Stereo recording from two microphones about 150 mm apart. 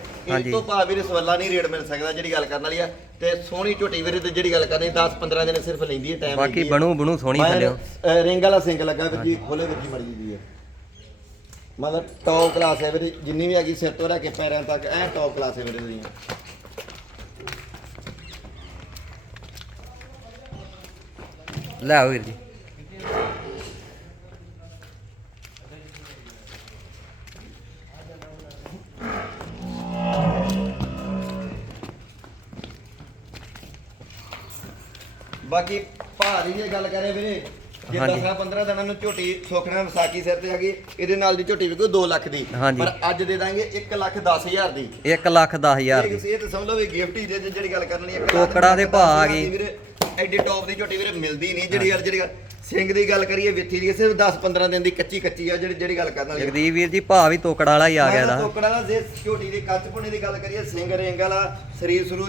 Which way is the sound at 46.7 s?
35° right (ahead or behind).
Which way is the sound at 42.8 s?
30° right (ahead or behind).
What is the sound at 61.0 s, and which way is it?
A man's voice, 15° right (ahead or behind).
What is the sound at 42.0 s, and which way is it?
A man's voice, 25° right (ahead or behind).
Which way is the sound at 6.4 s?
10° right (ahead or behind).